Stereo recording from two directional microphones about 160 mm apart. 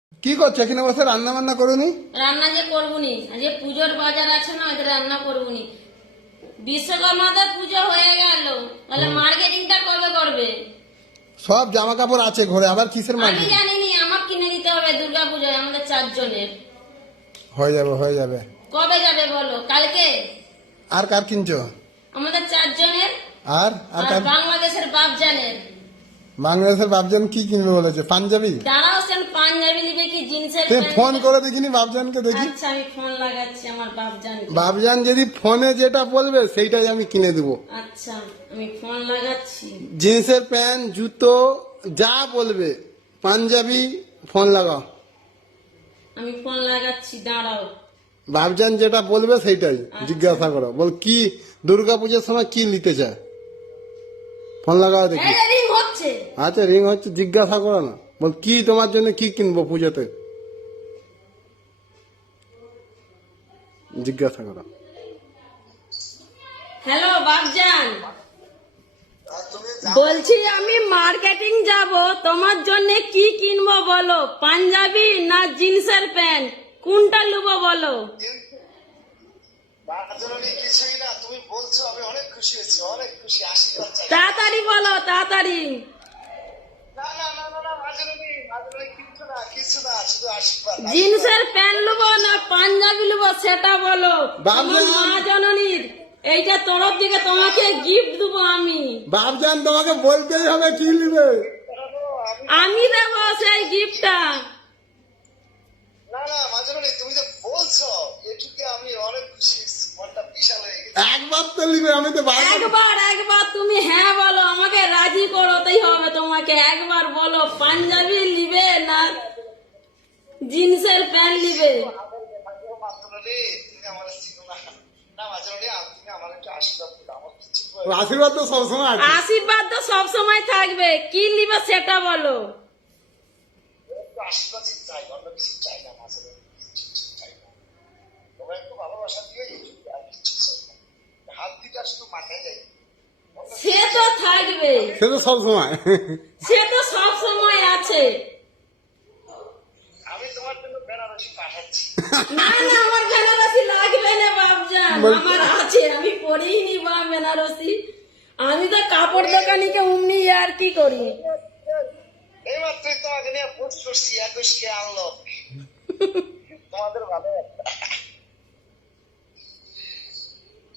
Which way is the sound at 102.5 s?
10° left (ahead or behind).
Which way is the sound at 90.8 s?
5° left (ahead or behind).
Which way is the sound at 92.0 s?
35° left (ahead or behind).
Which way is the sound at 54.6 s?
20° right (ahead or behind).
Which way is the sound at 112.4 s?
30° left (ahead or behind).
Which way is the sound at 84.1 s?
10° left (ahead or behind).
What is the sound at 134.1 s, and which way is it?
A man's voice, centre (ahead or behind).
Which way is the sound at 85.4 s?
10° left (ahead or behind).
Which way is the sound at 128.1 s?
10° right (ahead or behind).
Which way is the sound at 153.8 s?
30° left (ahead or behind).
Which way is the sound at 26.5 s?
20° right (ahead or behind).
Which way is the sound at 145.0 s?
10° right (ahead or behind).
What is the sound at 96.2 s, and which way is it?
A woman's voice, 30° left (ahead or behind).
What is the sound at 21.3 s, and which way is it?
Speech, 20° right (ahead or behind).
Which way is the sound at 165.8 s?
15° left (ahead or behind).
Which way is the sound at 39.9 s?
5° right (ahead or behind).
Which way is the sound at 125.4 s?
Centre (ahead or behind).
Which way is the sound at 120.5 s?
30° left (ahead or behind).